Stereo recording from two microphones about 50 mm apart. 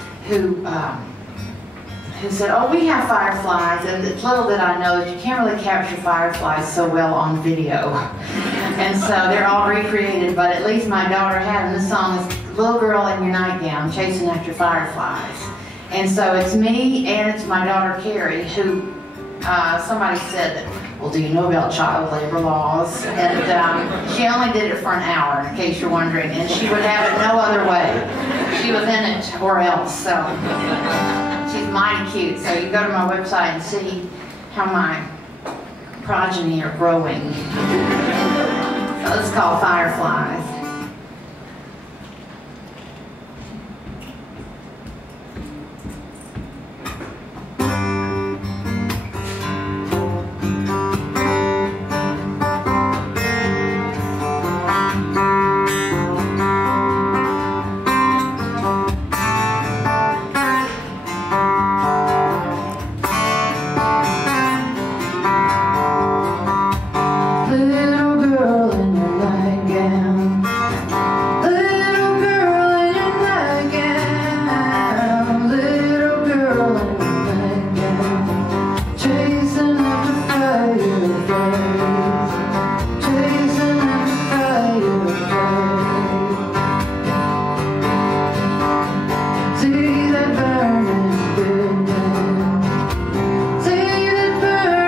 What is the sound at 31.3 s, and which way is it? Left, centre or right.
Music, centre.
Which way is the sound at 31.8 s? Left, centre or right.
Centre.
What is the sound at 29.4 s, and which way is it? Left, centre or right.
A woman's voice, centre.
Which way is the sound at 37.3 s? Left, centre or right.
Right.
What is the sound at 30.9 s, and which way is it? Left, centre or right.
Music, centre.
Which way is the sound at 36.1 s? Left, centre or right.
Centre.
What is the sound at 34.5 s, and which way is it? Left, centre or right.
A woman's voice, centre.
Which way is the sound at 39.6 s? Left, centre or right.
Centre.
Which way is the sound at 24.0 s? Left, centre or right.
Centre.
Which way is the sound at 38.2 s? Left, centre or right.
Centre.